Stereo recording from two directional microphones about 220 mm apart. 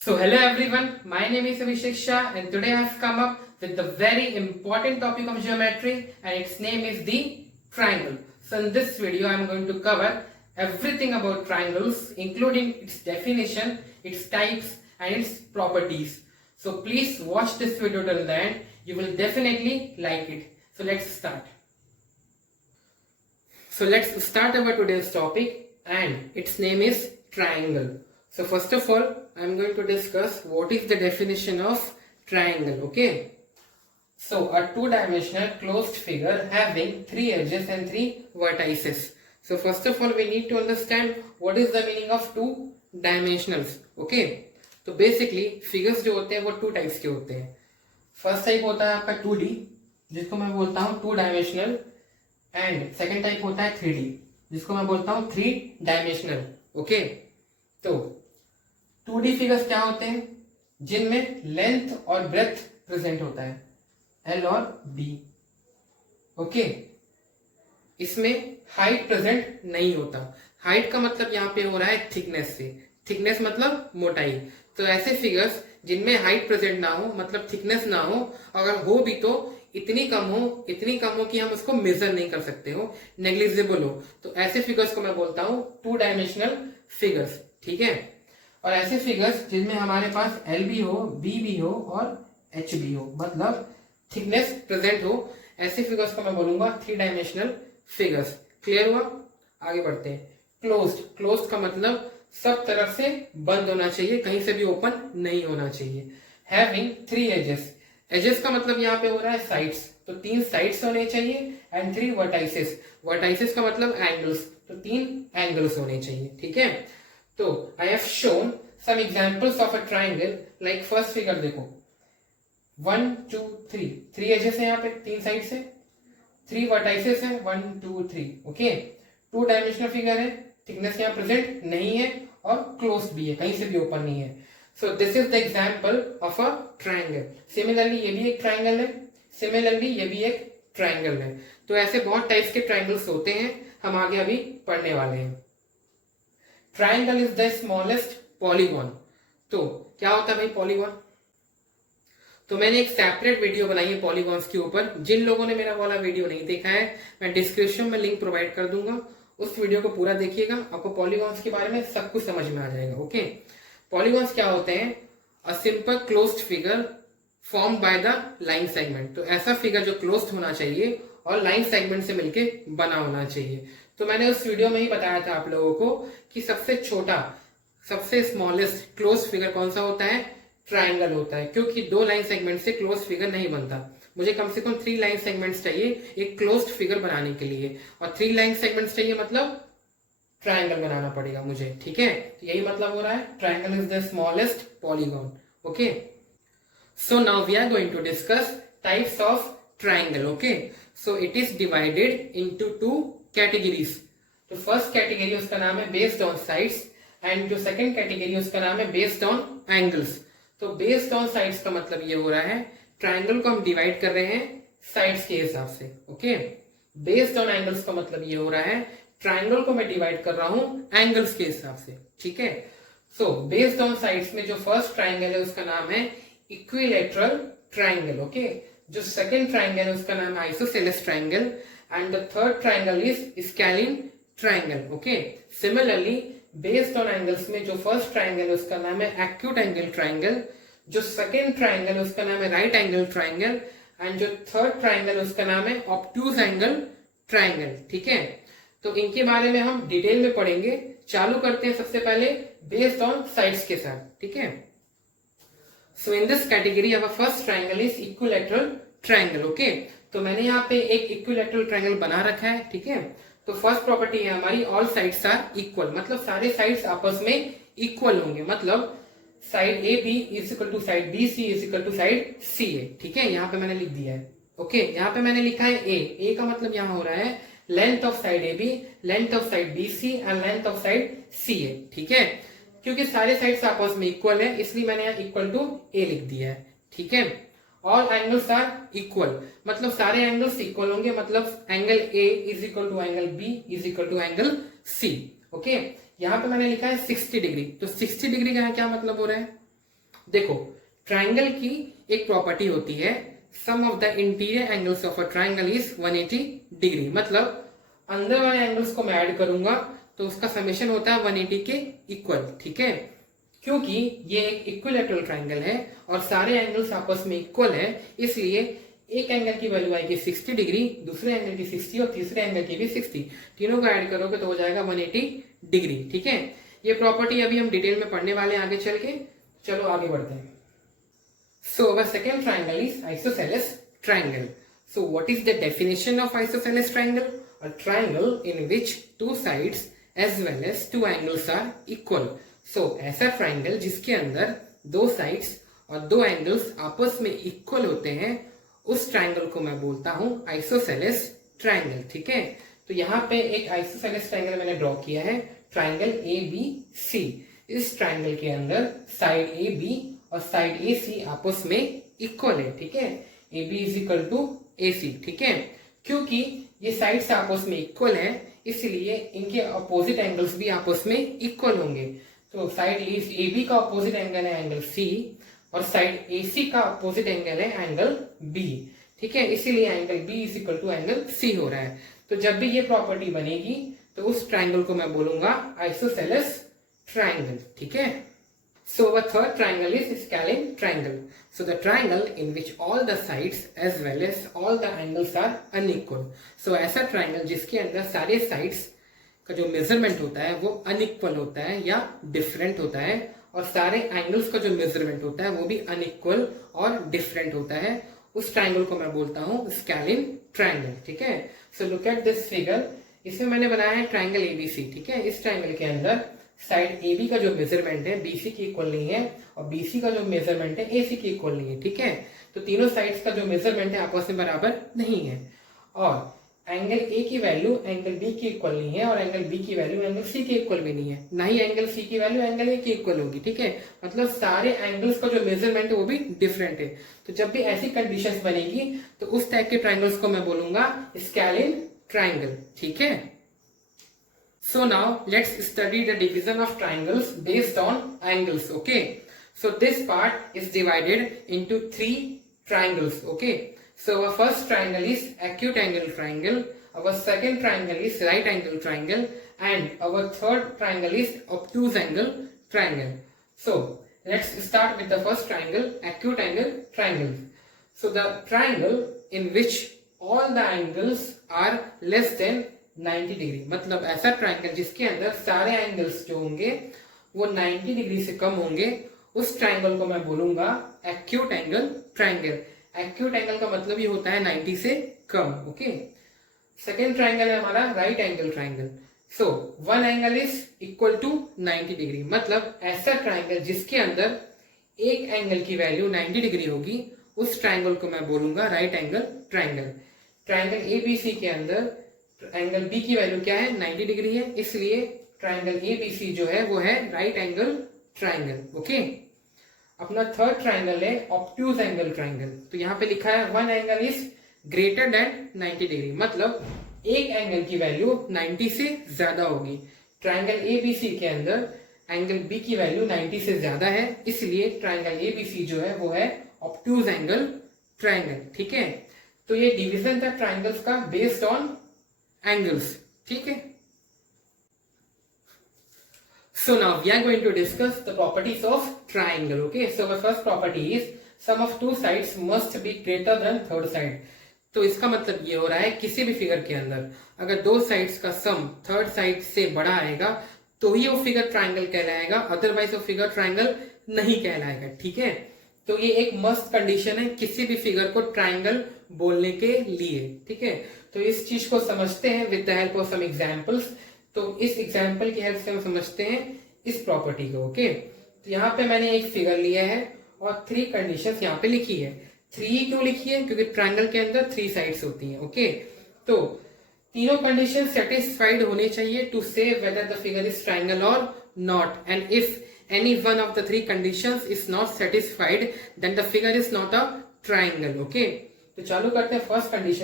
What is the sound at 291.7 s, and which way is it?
Speech, 45° right (ahead or behind).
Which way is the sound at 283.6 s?
40° right (ahead or behind).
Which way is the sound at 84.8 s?
50° right (ahead or behind).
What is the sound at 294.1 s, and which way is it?
Speech, 45° right (ahead or behind).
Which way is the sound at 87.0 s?
45° right (ahead or behind).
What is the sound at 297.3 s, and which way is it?
Speech, 45° right (ahead or behind).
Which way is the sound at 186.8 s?
45° right (ahead or behind).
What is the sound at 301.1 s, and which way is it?
Speech, 40° right (ahead or behind).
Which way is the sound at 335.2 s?
45° right (ahead or behind).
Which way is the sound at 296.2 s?
30° right (ahead or behind).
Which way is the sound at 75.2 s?
45° right (ahead or behind).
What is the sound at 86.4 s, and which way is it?
Speech, 35° right (ahead or behind).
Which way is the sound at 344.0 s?
50° right (ahead or behind).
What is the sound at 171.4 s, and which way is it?
Speech, 45° right (ahead or behind).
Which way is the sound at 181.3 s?
45° right (ahead or behind).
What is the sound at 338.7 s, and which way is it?
Speech, 45° right (ahead or behind).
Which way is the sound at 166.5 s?
50° right (ahead or behind).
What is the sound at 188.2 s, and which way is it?
Speech, 45° right (ahead or behind).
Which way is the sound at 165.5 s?
45° right (ahead or behind).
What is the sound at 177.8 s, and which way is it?
Speech, 45° right (ahead or behind).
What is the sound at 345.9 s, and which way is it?
Speech, 45° right (ahead or behind).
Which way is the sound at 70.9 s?
45° right (ahead or behind).